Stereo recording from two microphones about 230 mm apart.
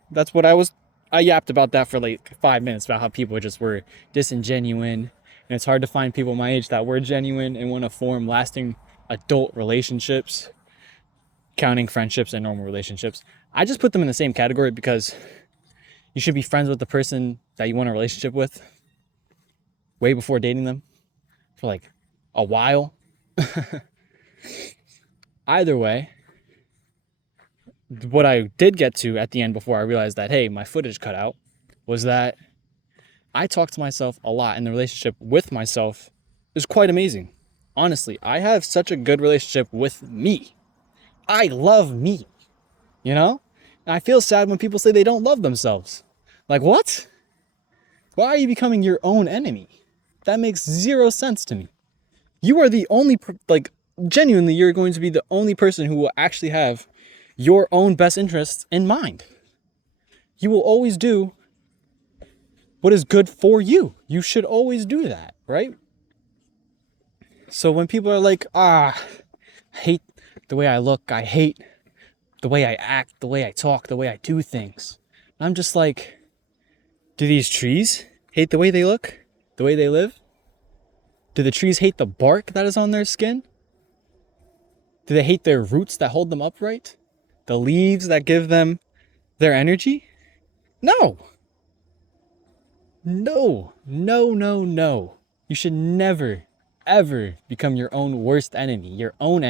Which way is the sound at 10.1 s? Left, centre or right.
Right.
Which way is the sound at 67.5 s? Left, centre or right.
Right.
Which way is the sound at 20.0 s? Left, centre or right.
Right.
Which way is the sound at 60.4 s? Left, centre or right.
Right.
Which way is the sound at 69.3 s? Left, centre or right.
Right.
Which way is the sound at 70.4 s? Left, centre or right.
Right.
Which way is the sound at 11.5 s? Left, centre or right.
Right.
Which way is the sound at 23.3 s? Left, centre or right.
Right.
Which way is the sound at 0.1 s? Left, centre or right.
Right.